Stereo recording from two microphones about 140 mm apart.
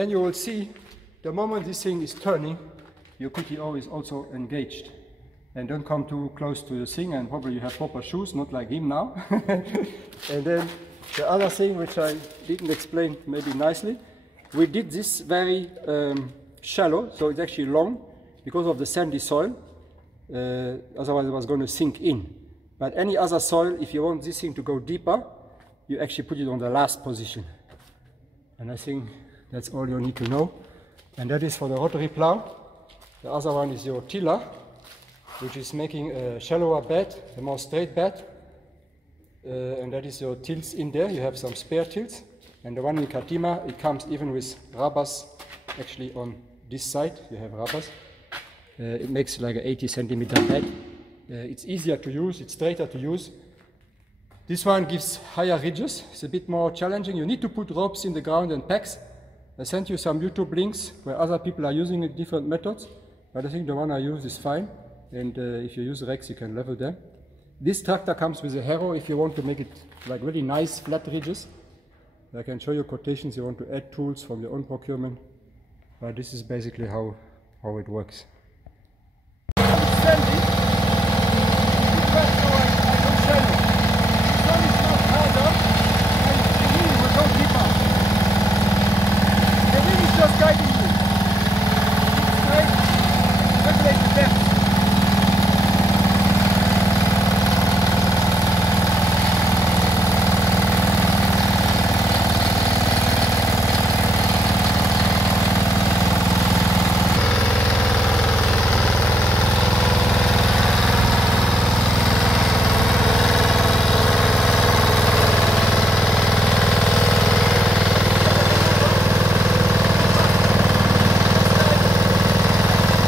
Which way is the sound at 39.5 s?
Centre (ahead or behind).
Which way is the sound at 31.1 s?
25° right (ahead or behind).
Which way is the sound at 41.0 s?
5° left (ahead or behind).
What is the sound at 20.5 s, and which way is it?
Speech, 20° right (ahead or behind).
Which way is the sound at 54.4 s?
Centre (ahead or behind).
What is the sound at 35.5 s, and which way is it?
Speech, centre (ahead or behind).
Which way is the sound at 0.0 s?
Centre (ahead or behind).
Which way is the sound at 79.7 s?
25° left (ahead or behind).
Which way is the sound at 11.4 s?
25° right (ahead or behind).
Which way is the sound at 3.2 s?
10° left (ahead or behind).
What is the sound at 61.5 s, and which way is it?
A man's voice, 10° right (ahead or behind).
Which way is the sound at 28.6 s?
15° right (ahead or behind).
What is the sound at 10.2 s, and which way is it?
Speech, 10° right (ahead or behind).